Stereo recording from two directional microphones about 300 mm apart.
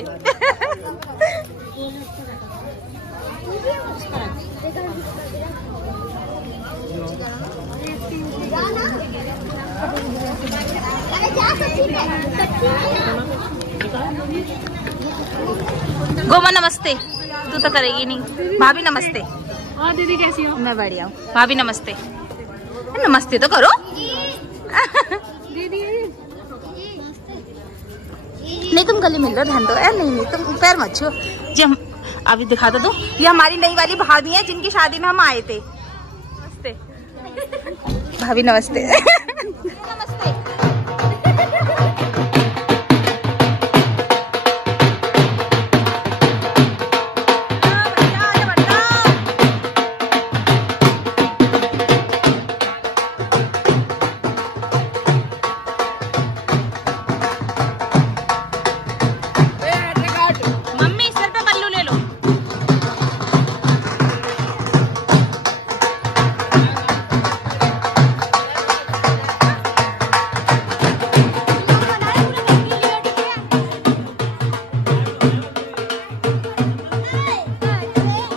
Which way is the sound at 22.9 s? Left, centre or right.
Centre.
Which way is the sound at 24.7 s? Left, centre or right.
Centre.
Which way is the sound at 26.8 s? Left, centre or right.
Centre.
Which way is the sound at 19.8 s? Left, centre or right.
Centre.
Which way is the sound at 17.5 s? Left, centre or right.
Centre.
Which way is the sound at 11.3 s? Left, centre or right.
Left.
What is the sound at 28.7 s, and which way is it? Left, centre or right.
Speech, centre.